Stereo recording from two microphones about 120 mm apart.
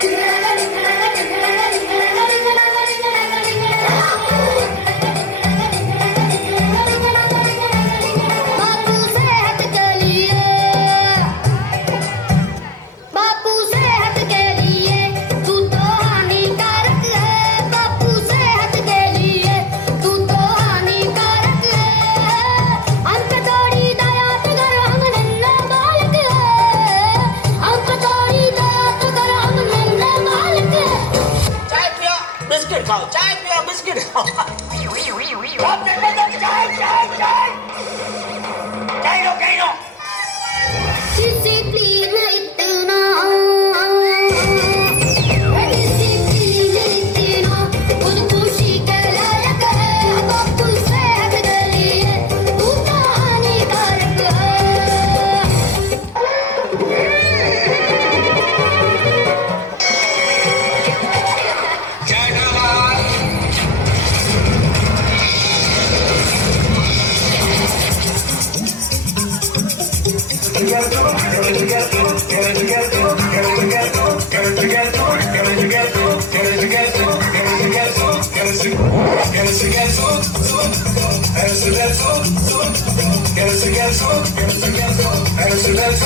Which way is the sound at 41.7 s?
20° left (ahead or behind).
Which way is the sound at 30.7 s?
10° right (ahead or behind).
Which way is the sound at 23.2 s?
20° right (ahead or behind).